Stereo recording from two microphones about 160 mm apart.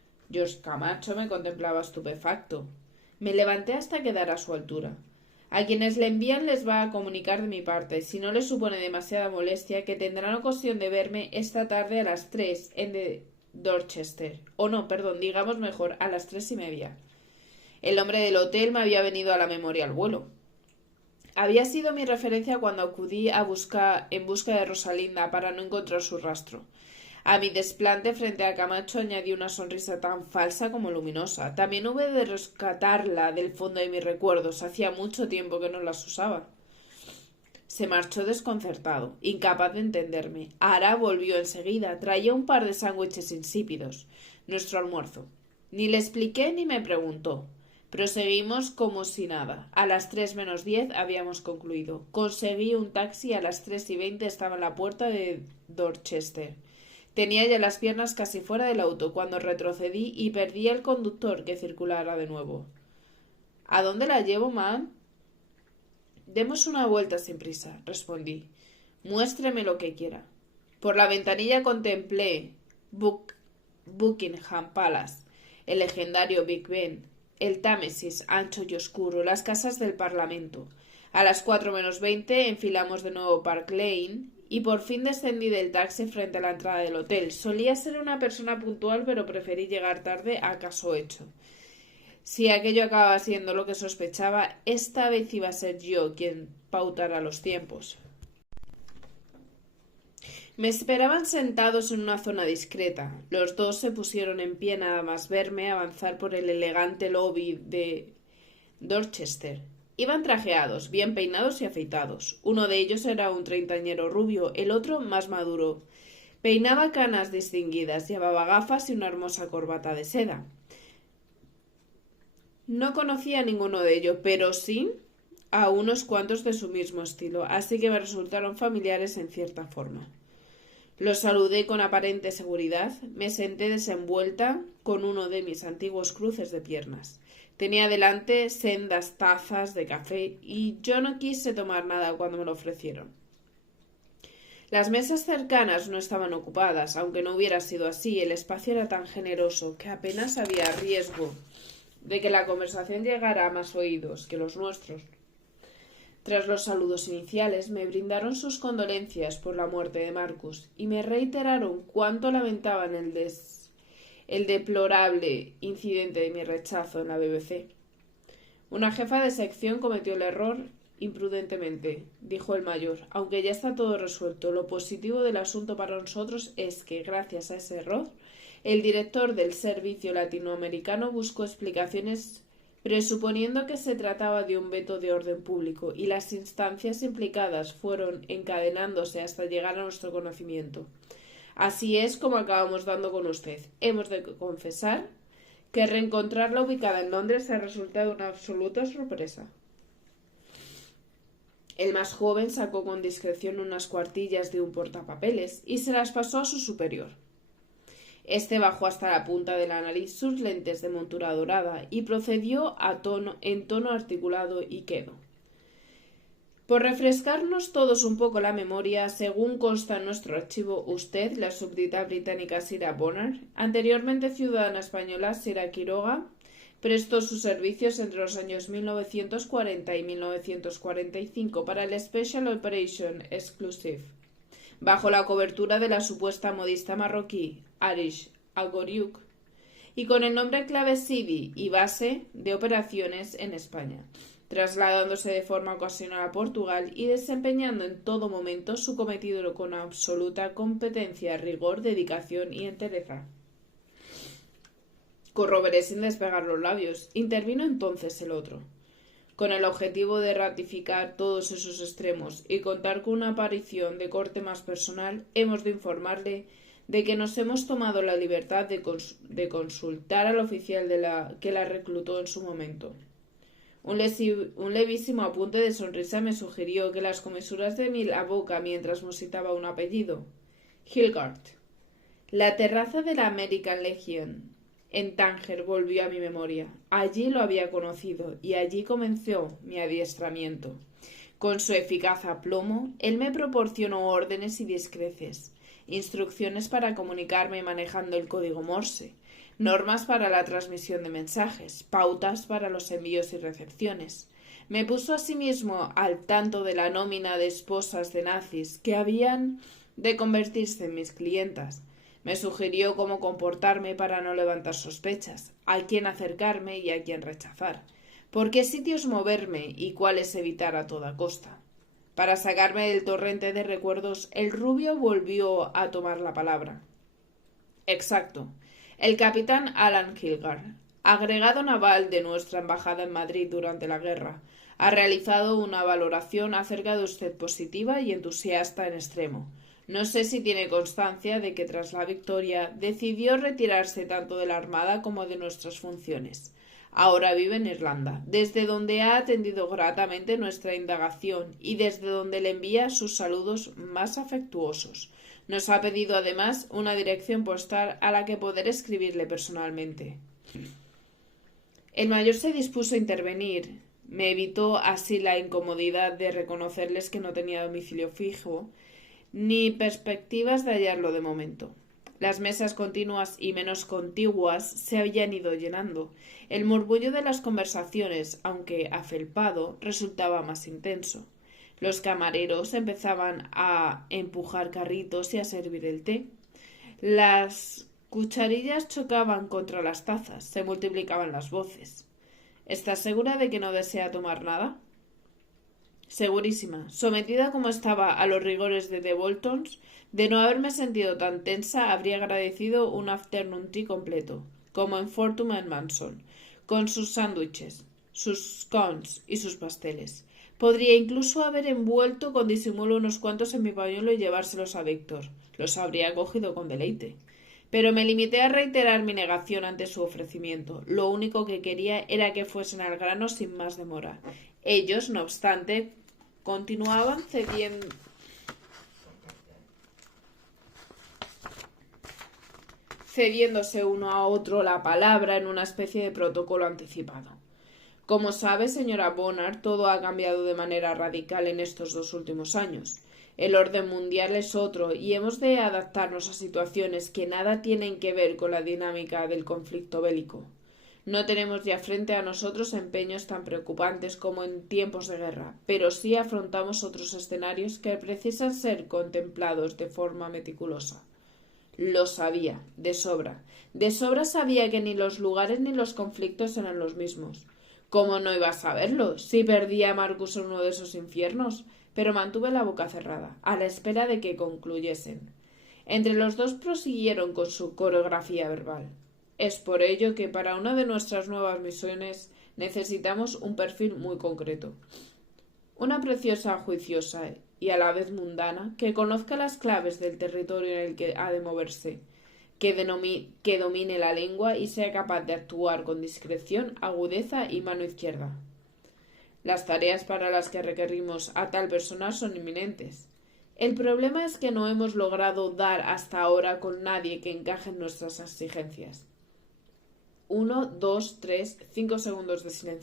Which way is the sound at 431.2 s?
30° left (ahead or behind).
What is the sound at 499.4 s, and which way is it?
A woman's voice, 40° left (ahead or behind).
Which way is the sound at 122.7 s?
40° left (ahead or behind).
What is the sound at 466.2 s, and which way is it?
Speech, 35° left (ahead or behind).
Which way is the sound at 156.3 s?
40° left (ahead or behind).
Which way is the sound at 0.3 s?
40° left (ahead or behind).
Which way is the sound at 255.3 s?
45° left (ahead or behind).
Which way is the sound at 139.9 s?
50° left (ahead or behind).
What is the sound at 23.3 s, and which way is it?
A woman's voice, 40° left (ahead or behind).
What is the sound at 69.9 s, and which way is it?
Speech, 45° left (ahead or behind).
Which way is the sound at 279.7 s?
45° left (ahead or behind).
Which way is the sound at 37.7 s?
40° left (ahead or behind).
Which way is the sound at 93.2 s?
45° left (ahead or behind).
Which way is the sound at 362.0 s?
45° left (ahead or behind).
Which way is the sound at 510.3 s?
40° left (ahead or behind).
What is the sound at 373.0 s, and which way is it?
Speech, 45° left (ahead or behind).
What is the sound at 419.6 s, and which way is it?
Speech, 45° left (ahead or behind).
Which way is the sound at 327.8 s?
45° left (ahead or behind).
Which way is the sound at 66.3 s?
40° left (ahead or behind).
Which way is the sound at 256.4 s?
45° left (ahead or behind).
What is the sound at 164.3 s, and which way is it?
Speech, 45° left (ahead or behind).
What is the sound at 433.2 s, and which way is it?
Speech, 50° left (ahead or behind).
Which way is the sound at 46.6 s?
45° left (ahead or behind).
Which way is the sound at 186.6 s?
45° left (ahead or behind).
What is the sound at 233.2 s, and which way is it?
A woman's voice, 45° left (ahead or behind).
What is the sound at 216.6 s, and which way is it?
Speech, 45° left (ahead or behind).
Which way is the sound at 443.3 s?
40° left (ahead or behind).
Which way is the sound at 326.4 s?
45° left (ahead or behind).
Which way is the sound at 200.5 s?
40° left (ahead or behind).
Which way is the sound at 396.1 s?
45° left (ahead or behind).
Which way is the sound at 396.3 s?
45° left (ahead or behind).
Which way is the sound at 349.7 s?
50° left (ahead or behind).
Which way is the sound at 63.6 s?
40° left (ahead or behind).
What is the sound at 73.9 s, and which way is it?
Speech, 45° left (ahead or behind).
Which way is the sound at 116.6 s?
45° left (ahead or behind).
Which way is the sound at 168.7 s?
45° left (ahead or behind).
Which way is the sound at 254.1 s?
40° left (ahead or behind).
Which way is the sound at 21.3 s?
40° left (ahead or behind).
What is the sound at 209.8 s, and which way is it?
Speech, 40° left (ahead or behind).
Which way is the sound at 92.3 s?
45° left (ahead or behind).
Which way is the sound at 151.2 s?
35° left (ahead or behind).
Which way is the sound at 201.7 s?
40° left (ahead or behind).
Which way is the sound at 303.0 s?
45° left (ahead or behind).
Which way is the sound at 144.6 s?
50° left (ahead or behind).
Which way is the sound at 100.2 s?
45° left (ahead or behind).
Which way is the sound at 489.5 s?
40° left (ahead or behind).